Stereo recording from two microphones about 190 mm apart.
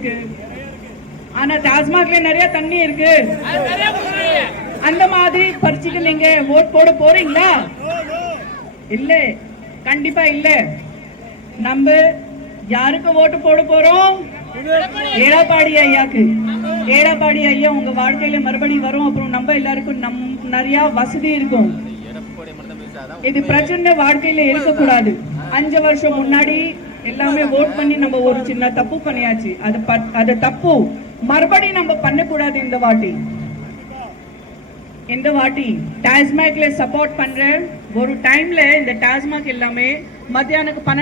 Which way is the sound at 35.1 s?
35° left (ahead or behind).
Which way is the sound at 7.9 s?
40° right (ahead or behind).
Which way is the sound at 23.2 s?
30° left (ahead or behind).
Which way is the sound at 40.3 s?
35° left (ahead or behind).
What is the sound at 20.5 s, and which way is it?
A woman's voice, 30° left (ahead or behind).